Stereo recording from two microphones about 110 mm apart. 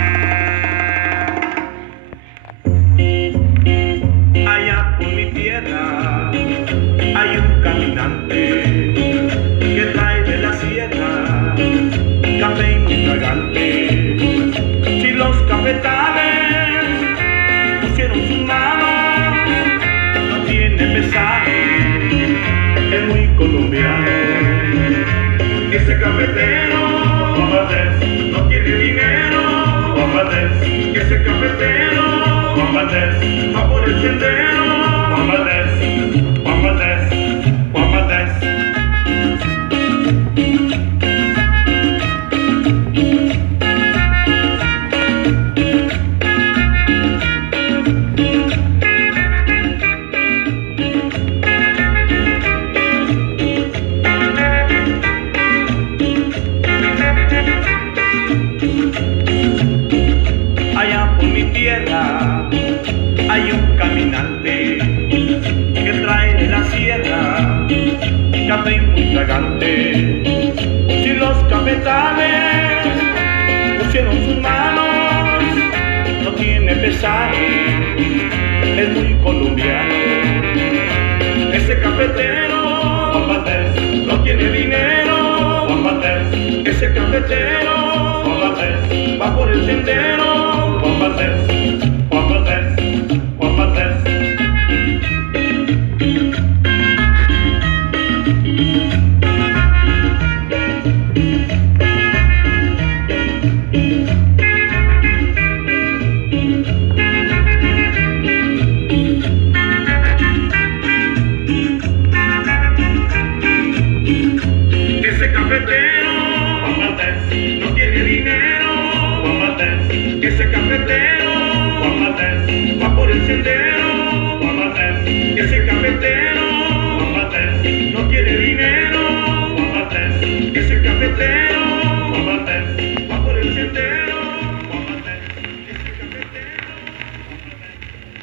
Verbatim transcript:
Hay un caminante que trae de la sierra café muy fragante. Si los cafetales pusieron su mano, no tiene pesaje, es muy colombiano. Ese cafetero no tiene dinero, ese cafetero va por el sendero. Allá por mi tierra hay un caminante que trae de la sierra café muy fragante. Si los cafetales pusieron sus manos, no tiene pesaje, es muy colombiano. Ese cafetero no tiene dinero, ese cafetero va por el sendero. Ese cafetero no tiene dinero, ese cafetero va por el sendero. Ese cafetero no tiene dinero, ese cafetero va por el sendero.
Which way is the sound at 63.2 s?
50° right (ahead or behind).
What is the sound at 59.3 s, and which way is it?
Music, 50° right (ahead or behind).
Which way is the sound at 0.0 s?
45° right (ahead or behind).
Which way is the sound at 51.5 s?
50° right (ahead or behind).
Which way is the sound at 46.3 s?
50° right (ahead or behind).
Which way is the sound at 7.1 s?
45° right (ahead or behind).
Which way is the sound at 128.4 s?
40° left (ahead or behind).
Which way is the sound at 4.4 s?
45° right (ahead or behind).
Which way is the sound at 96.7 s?
35° right (ahead or behind).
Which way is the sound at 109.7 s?
40° right (ahead or behind).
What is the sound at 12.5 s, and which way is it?
Music, 50° right (ahead or behind).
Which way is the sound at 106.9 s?
45° right (ahead or behind).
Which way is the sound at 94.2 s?
50° right (ahead or behind).